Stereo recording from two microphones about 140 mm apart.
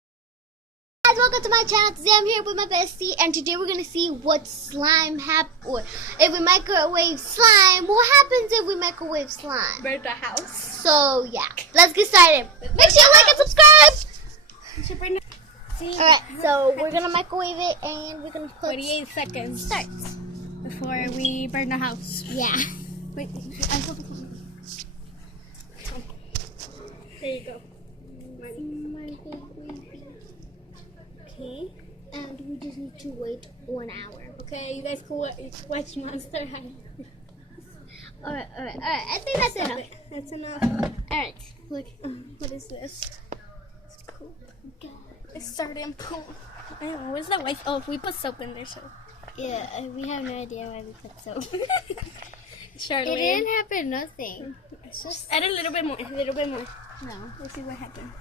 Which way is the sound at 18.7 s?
45° left (ahead or behind).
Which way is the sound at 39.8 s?
50° left (ahead or behind).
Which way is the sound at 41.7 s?
30° left (ahead or behind).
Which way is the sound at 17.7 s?
20° right (ahead or behind).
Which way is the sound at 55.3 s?
45° left (ahead or behind).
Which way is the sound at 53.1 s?
80° left.